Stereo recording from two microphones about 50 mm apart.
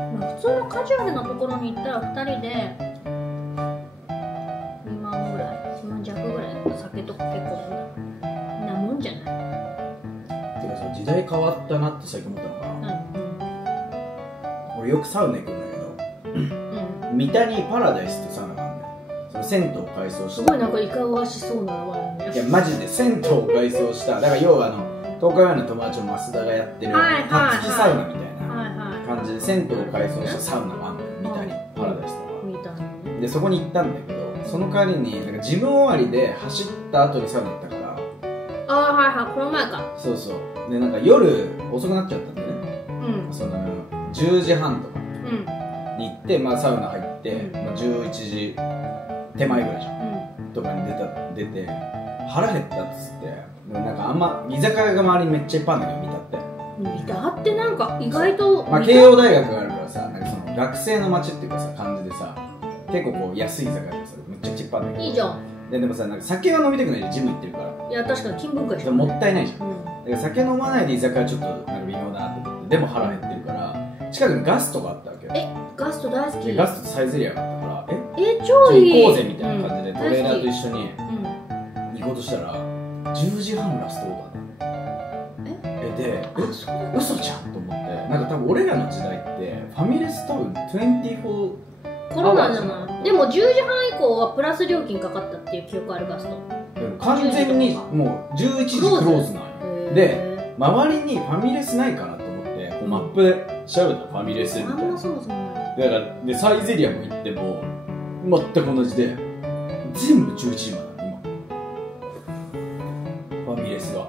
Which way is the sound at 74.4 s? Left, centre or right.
Right.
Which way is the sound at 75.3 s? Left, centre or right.
Centre.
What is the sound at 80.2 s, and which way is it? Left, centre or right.
Speech, right.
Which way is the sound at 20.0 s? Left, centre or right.
Centre.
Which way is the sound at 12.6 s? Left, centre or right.
Centre.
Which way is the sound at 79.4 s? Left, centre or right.
Centre.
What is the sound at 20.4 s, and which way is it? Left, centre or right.
Speech, centre.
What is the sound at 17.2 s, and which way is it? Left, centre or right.
Speech, right.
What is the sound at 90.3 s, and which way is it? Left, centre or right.
Speech, centre.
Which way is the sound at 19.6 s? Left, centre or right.
Centre.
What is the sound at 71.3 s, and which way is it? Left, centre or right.
Speech, centre.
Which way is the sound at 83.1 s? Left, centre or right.
Centre.